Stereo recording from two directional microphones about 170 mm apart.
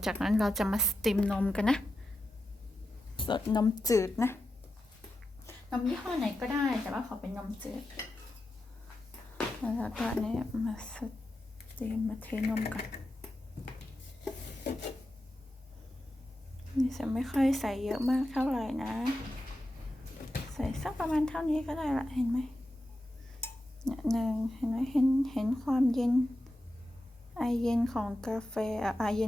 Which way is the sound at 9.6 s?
5° left (ahead or behind).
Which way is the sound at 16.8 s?
Centre (ahead or behind).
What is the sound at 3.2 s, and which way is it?
Speech, 25° left (ahead or behind).